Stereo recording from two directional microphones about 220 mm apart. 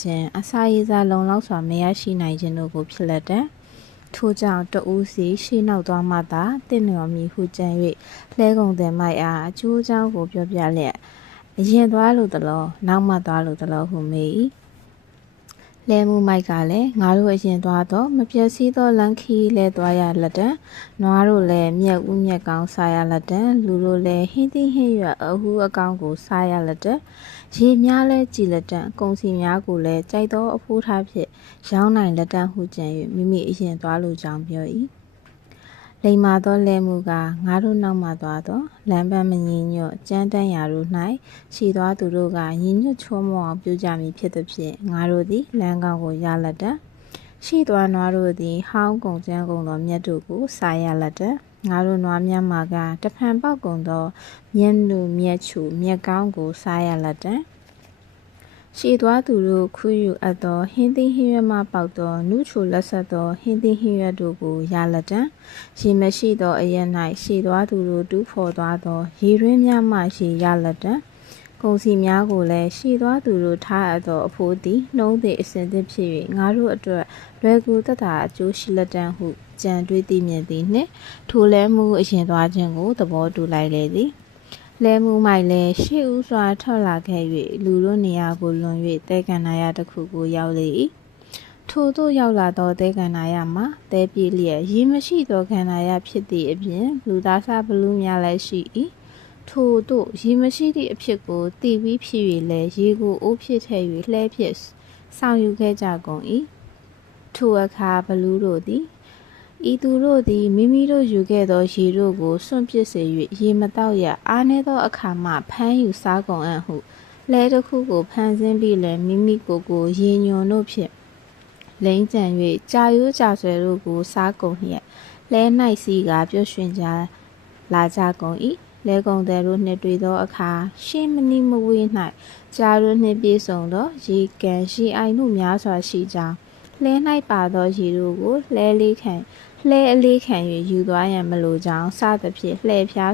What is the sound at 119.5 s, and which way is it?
A woman's voice, 35° left (ahead or behind).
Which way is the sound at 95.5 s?
35° left (ahead or behind).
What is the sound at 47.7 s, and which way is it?
A woman's voice, 45° left (ahead or behind).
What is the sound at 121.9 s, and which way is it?
A woman's voice, 40° left (ahead or behind).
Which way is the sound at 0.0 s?
40° left (ahead or behind).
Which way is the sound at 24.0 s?
45° left (ahead or behind).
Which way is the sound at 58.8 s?
45° left (ahead or behind).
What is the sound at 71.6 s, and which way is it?
A woman's voice, 45° left (ahead or behind).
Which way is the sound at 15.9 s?
40° left (ahead or behind).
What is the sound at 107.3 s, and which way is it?
Speech, 35° left (ahead or behind).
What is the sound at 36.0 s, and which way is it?
A woman's voice, 45° left (ahead or behind).